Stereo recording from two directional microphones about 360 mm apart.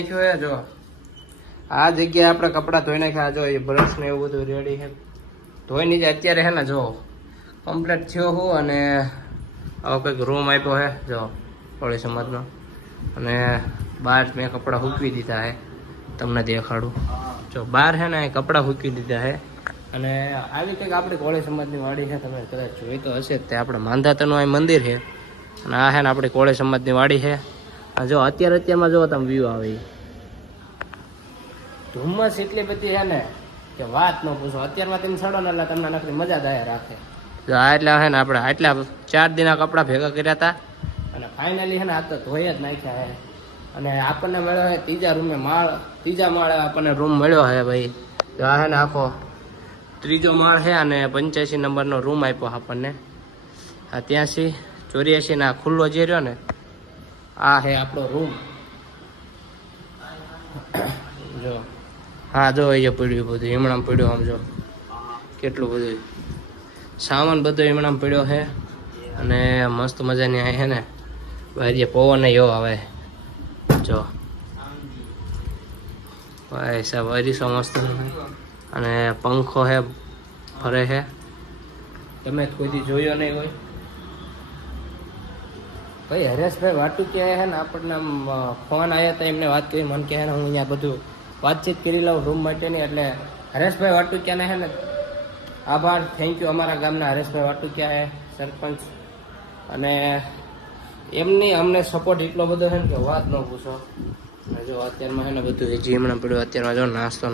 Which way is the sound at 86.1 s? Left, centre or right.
Centre.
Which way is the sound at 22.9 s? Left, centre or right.
Left.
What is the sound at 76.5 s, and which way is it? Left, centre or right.
Speech, centre.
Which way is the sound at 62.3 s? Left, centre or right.
Centre.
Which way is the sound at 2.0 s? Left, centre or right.
Centre.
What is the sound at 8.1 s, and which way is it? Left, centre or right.
A man's voice, centre.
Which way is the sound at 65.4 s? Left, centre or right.
Centre.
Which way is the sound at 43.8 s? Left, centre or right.
Centre.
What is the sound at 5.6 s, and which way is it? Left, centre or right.
A man's voice, centre.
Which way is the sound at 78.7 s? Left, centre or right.
Centre.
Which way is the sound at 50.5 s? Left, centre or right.
Centre.